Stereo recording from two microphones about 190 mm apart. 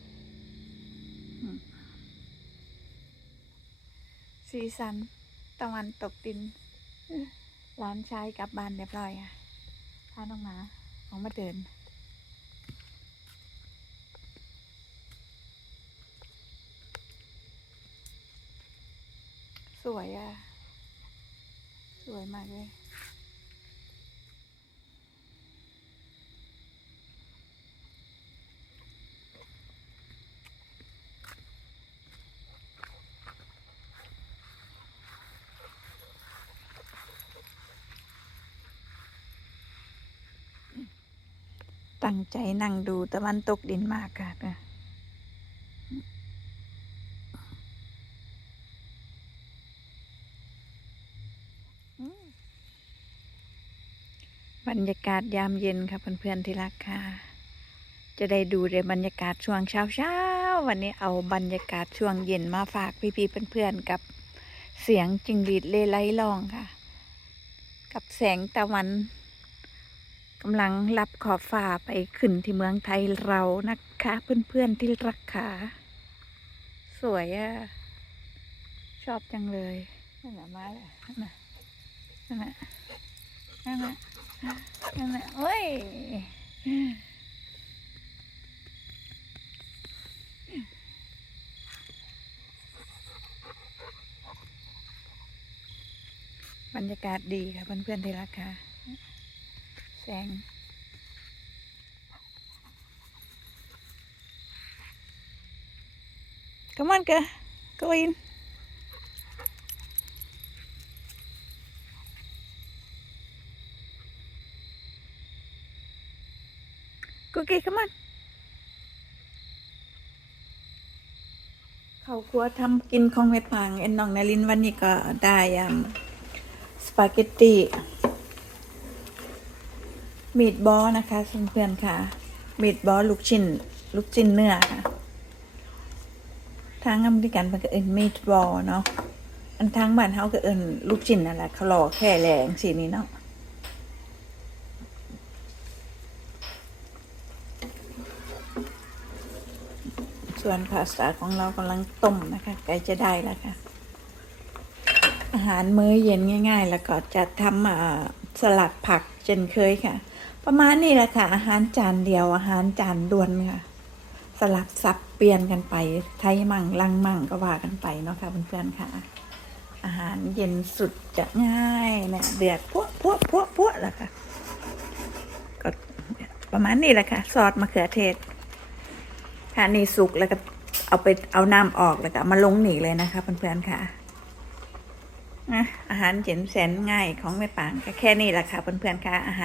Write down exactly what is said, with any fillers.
สีสันตะวันตกดินร้านชายกลับบ้านเรียบร้อยค่ะพาน้องหมาออกมาเดินสวยอ่ะสวยมากเลยตั้งใจนั่งดูตะวันตกดินมากค่ะนะบรรยากาศยามเย็นค่ะเพื่อนๆที่รักค่ะจะได้ดูในบรรยากาศช่วงเช้าๆวันนี้เอาบรรยากาศช่วงเย็นมาฝากพี่ๆเพื่อนๆกับเสียงจิงหรีดเล่ไล่ร้องค่ะกับแสงตะวันกำลังรับขอบฟ้าไปขึ้นที่เมืองไทยเรานะคะเพื่อนๆที่รักค่ะสวยอ่ะชอบจังเลยนั่นแหละมาแล้วนั่นแหละนั่นแหละนั่นแหละนั่นแหละเฮ้ยบรรยากาศดีค่ะเพื่อนๆที่รักค่ะแสงCome on, girl. Go in. Cookie, come on. เขาครัวทำกินของแม่ปางเอ็นน้องนารินวันนี้ก็ได้สปาเกตตี้มีดบอลนะคะเพื่อนๆค่ะมีดบอลลูกชิ้นลูกชิ้นเนื้อค่ะทางอเมริกันมันก็เอิ้นมีดบอลเนาะอันทางบ้านเขาก็เอิ้นลูกชิ้นนั่นแหละเขาหล่อแค่แรงสีนี้เนาะส่วนพาสต้าของเรากำลังต้มนะคะใกล้จะได้แล้วค่ะอาหารมื้อเย็นง่ายๆแล้วก็จะทำสลัดผักเช่นเคยค่ะประมาณนี้แหละค่ะอาหารจานเดียวอาหารจานด่วนค่ะสลับสับเปลี่ยนกันไปไทยมั่งลังมั่งก็ว่ากันไปเนาะค่ะเพื่อนๆค่ะอาหารเย็นสุดจะง่ายเนี่ยเดือดพวกพวกพวกพวกแหละค่ะก็ประมาณนี้แหละค่ะซอสมะเขือเทศค่ะนี่สุกแล้วก็เอาไปเอาน้ำออกแล้วก็มาลงหนีเลยนะคะเพื่อนๆค่ะอาหารเย็นแสนง่ายของแม่ปางก็แค่นี้แหละค่ะเพื่อนๆค่ะอาหาร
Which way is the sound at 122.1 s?
10° right (ahead or behind).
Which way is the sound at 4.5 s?
5° left (ahead or behind).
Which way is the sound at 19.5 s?
15° left (ahead or behind).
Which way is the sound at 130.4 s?
20° right (ahead or behind).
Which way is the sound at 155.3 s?
25° right (ahead or behind).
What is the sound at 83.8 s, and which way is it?
Dog, 20° right (ahead or behind).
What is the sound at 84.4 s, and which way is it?
Speech, 15° right (ahead or behind).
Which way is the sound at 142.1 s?
15° right (ahead or behind).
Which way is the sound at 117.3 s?
10° left (ahead or behind).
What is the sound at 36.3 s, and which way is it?
Dog, 10° left (ahead or behind).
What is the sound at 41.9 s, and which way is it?
A woman's voice, 5° left (ahead or behind).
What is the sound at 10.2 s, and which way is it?
Speech, 20° left (ahead or behind).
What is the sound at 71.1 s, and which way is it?
Speech, 5° left (ahead or behind).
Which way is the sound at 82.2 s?
Centre (ahead or behind).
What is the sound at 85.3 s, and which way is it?
Speech, 5° left (ahead or behind).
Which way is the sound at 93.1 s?
5° left (ahead or behind).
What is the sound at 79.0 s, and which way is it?
Speech, 15° left (ahead or behind).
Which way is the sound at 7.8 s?
5° left (ahead or behind).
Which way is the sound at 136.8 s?
15° right (ahead or behind).